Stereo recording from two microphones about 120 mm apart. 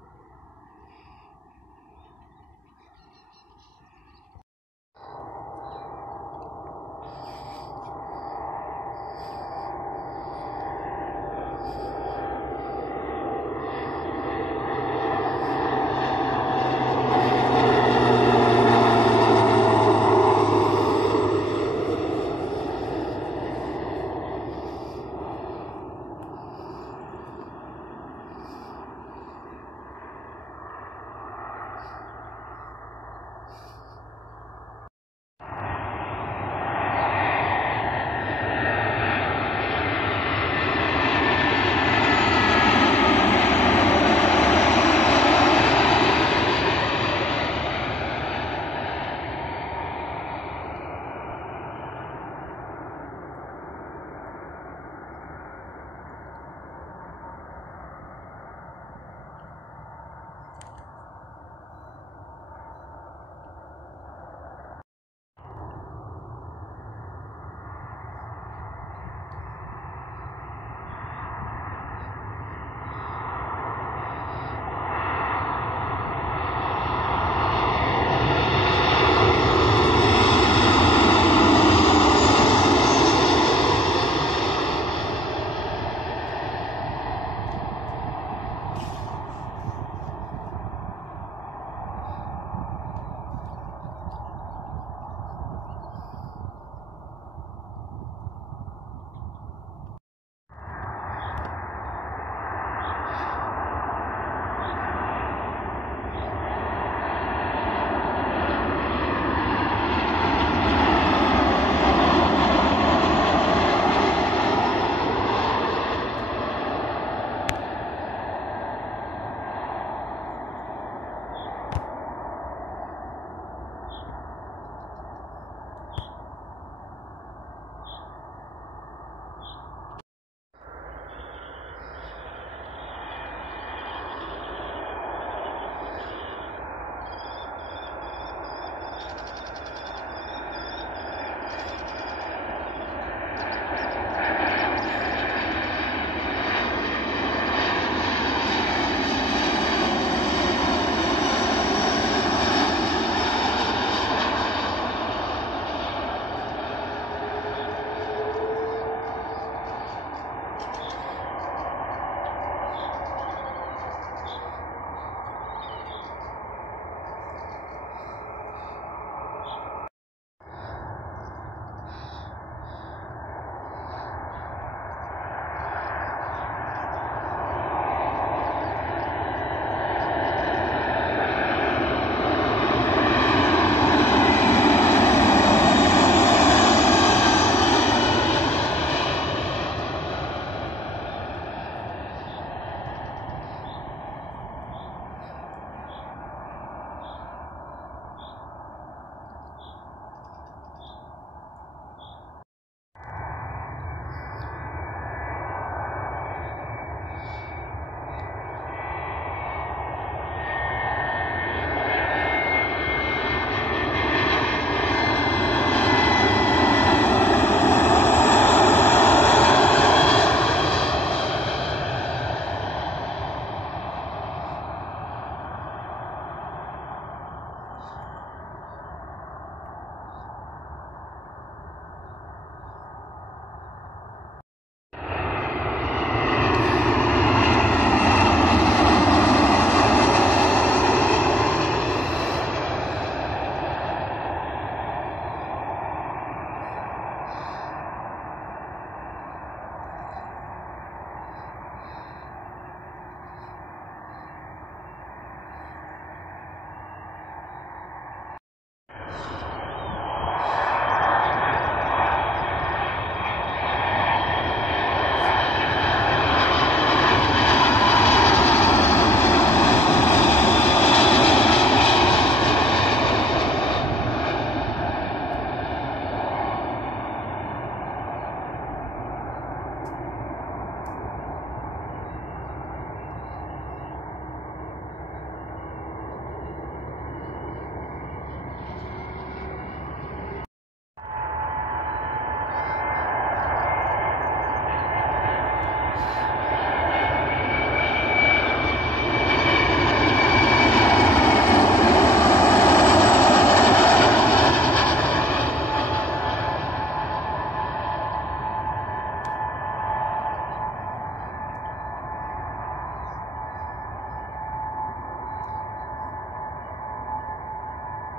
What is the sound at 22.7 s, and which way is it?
Vehicle, 5° left (ahead or behind).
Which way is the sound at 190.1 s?
50° left (ahead or behind).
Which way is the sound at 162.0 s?
55° left (ahead or behind).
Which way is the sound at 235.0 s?
5° right (ahead or behind).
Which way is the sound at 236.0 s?
10° left (ahead or behind).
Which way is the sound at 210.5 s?
5° left (ahead or behind).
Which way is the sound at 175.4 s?
20° left (ahead or behind).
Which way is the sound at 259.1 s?
Centre (ahead or behind).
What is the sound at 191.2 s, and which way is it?
Vehicle, 5° left (ahead or behind).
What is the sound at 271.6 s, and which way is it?
Vehicle, 10° left (ahead or behind).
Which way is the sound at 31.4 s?
20° left (ahead or behind).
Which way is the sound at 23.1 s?
5° left (ahead or behind).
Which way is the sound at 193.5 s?
35° left (ahead or behind).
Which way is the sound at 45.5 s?
10° left (ahead or behind).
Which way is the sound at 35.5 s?
5° left (ahead or behind).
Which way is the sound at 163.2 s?
65° left (ahead or behind).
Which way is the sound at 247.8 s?
5° left (ahead or behind).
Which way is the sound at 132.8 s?
60° right (ahead or behind).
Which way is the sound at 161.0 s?
35° left (ahead or behind).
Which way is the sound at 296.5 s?
5° left (ahead or behind).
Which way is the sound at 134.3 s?
60° right (ahead or behind).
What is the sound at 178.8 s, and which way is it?
Vehicle, 5° left (ahead or behind).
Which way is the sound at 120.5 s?
5° left (ahead or behind).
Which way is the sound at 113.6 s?
10° left (ahead or behind).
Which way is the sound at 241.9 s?
5° right (ahead or behind).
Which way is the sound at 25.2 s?
5° left (ahead or behind).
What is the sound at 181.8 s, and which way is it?
Vehicle, 10° left (ahead or behind).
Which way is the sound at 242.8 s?
5° right (ahead or behind).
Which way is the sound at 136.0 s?
55° right (ahead or behind).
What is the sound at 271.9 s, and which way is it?
Vehicle, 45° left (ahead or behind).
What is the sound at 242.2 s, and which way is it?
Vehicle, 10° left (ahead or behind).